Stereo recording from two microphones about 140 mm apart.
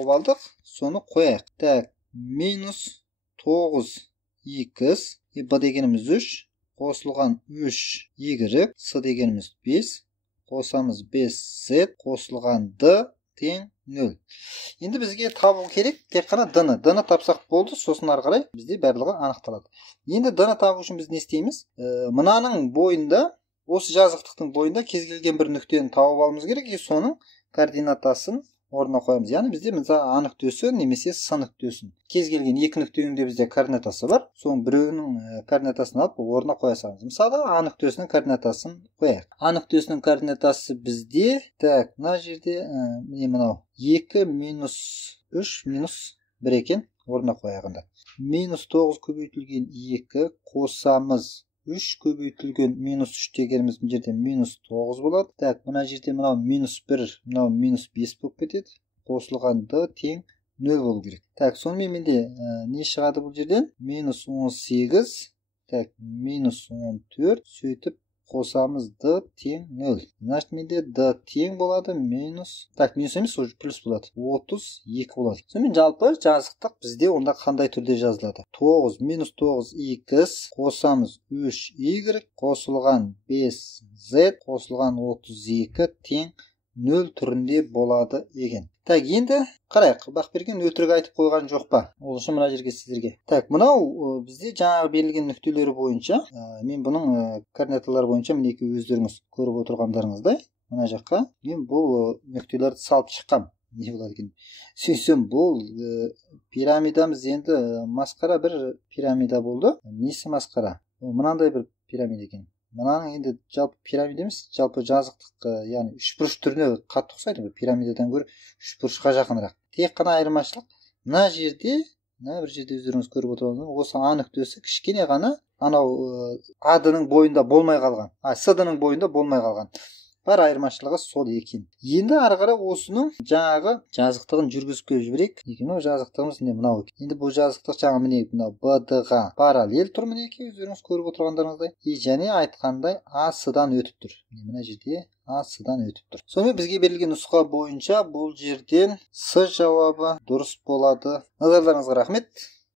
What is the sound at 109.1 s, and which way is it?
Speech, 25° left (ahead or behind).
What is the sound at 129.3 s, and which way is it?
Speech, 30° left (ahead or behind).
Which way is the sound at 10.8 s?
55° left (ahead or behind).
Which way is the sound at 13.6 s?
40° left (ahead or behind).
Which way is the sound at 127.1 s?
15° left (ahead or behind).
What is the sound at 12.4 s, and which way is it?
Speech, 75° left (ahead or behind).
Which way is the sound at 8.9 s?
75° left (ahead or behind).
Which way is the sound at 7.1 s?
70° left (ahead or behind).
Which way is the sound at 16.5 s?
35° left (ahead or behind).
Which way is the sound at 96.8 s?
35° left (ahead or behind).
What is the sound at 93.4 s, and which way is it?
Speech, 25° left (ahead or behind).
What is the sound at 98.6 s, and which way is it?
Speech, 30° left (ahead or behind).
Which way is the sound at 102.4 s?
25° left (ahead or behind).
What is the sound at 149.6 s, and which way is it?
Speech, 50° left (ahead or behind).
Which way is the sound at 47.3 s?
60° left (ahead or behind).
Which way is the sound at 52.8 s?
45° left (ahead or behind).